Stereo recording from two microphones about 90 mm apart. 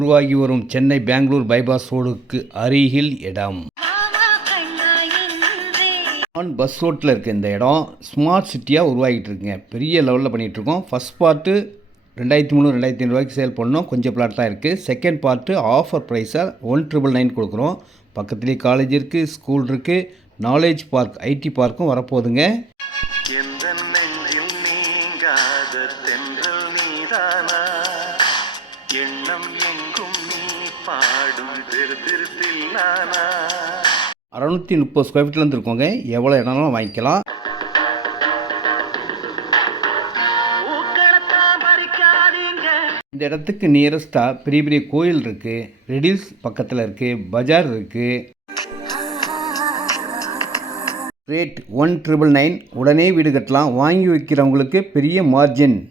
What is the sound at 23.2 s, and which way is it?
Music, 55° left (ahead or behind).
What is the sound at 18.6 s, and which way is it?
Speech, 5° right (ahead or behind).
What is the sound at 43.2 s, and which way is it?
Speech, 20° right (ahead or behind).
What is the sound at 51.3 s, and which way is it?
Speech, 30° right (ahead or behind).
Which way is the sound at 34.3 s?
20° right (ahead or behind).